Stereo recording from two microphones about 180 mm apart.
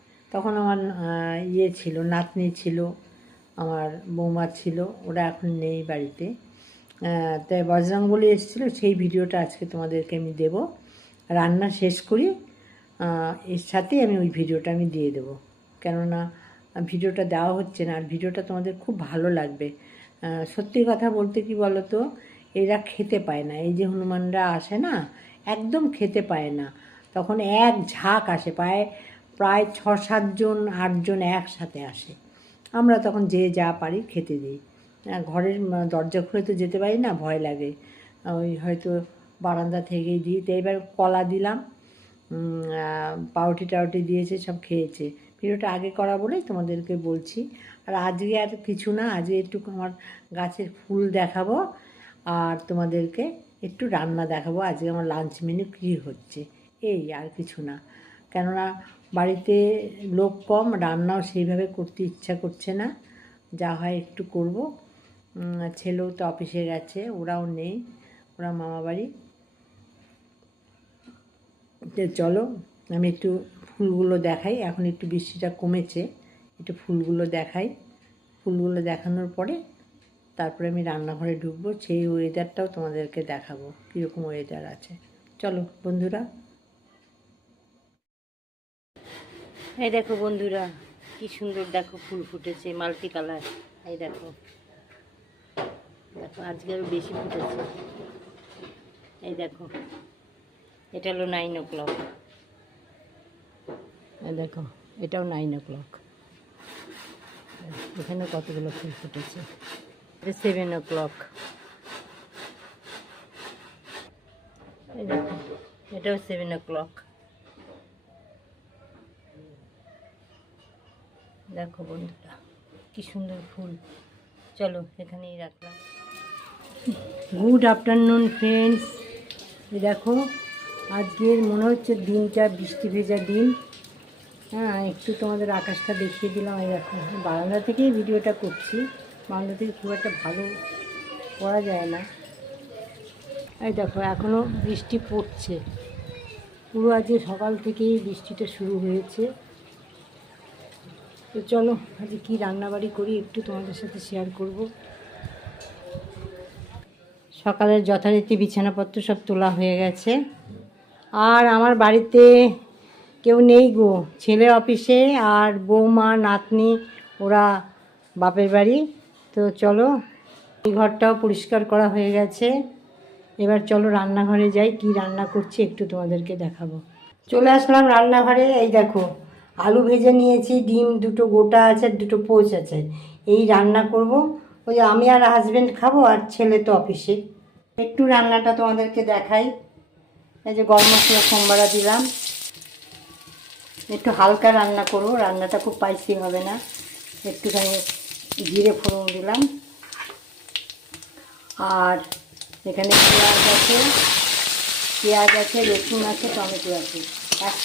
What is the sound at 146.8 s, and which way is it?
Speech, 10° right (ahead or behind).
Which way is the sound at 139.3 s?
15° right (ahead or behind).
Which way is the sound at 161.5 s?
5° right (ahead or behind).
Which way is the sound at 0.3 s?
10° left (ahead or behind).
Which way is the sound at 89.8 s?
Centre (ahead or behind).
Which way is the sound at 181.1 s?
10° right (ahead or behind).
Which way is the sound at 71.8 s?
10° left (ahead or behind).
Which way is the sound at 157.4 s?
5° right (ahead or behind).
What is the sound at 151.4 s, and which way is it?
Speech, centre (ahead or behind).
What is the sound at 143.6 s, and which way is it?
Speech, 5° right (ahead or behind).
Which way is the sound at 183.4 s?
10° right (ahead or behind).